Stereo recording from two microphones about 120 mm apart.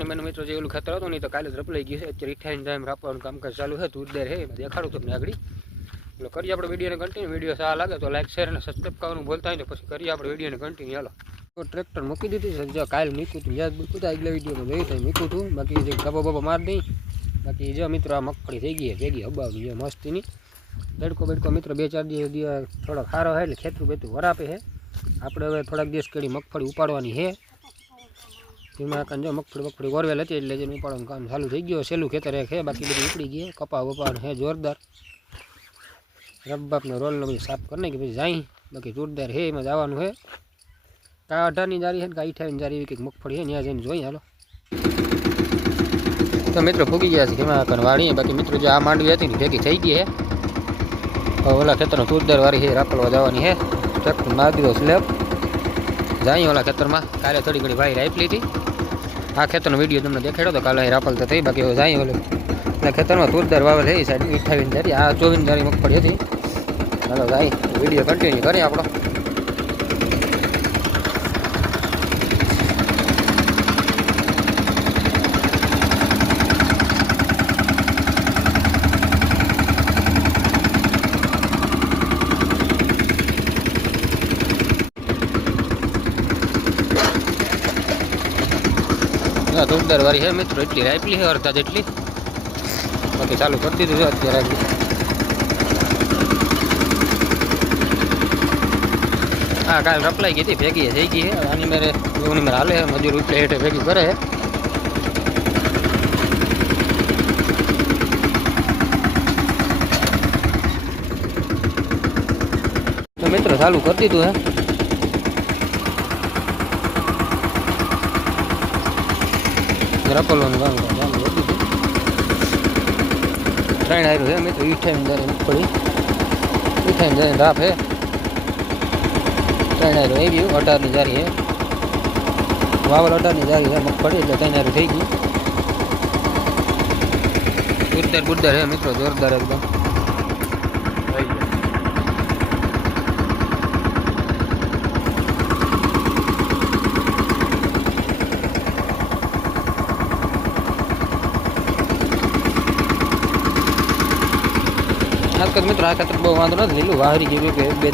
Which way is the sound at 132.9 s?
35° right (ahead or behind).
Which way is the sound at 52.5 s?
25° right (ahead or behind).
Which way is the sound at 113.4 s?
25° right (ahead or behind).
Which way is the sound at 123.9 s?
15° right (ahead or behind).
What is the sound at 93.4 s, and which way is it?
Speech, 20° right (ahead or behind).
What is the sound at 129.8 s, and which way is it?
Speech, 40° right (ahead or behind).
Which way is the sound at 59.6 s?
15° left (ahead or behind).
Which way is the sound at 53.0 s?
5° right (ahead or behind).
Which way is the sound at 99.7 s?
10° right (ahead or behind).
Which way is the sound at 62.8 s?
20° right (ahead or behind).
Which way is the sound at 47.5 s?
45° right (ahead or behind).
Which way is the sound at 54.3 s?
35° right (ahead or behind).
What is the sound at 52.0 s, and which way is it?
Speech, 40° right (ahead or behind).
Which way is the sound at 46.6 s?
20° right (ahead or behind).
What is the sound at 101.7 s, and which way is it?
Speech, 45° right (ahead or behind).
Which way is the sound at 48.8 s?
25° right (ahead or behind).